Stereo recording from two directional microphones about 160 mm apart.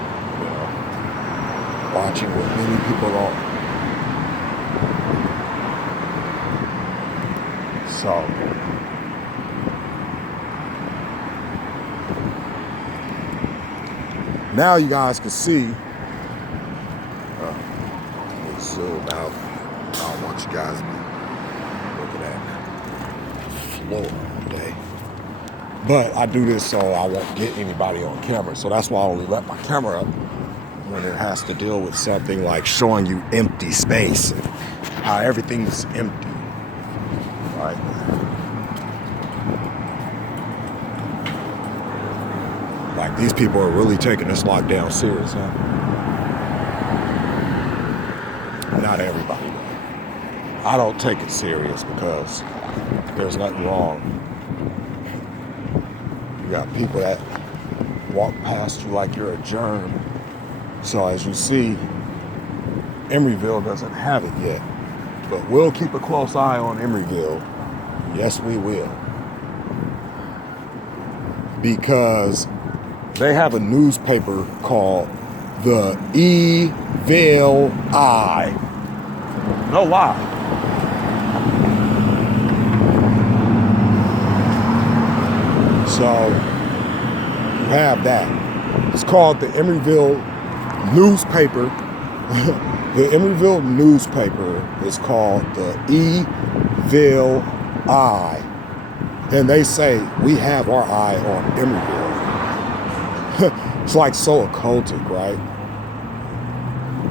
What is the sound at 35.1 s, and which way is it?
Speech, 15° right (ahead or behind).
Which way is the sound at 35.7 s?
Centre (ahead or behind).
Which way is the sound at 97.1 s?
50° right (ahead or behind).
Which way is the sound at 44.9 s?
40° right (ahead or behind).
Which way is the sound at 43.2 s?
60° right (ahead or behind).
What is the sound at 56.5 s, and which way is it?
Speech, 45° right (ahead or behind).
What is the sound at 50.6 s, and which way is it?
Speech, 35° right (ahead or behind).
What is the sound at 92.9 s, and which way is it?
Speech, 50° right (ahead or behind).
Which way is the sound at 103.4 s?
25° right (ahead or behind).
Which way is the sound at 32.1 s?
55° right (ahead or behind).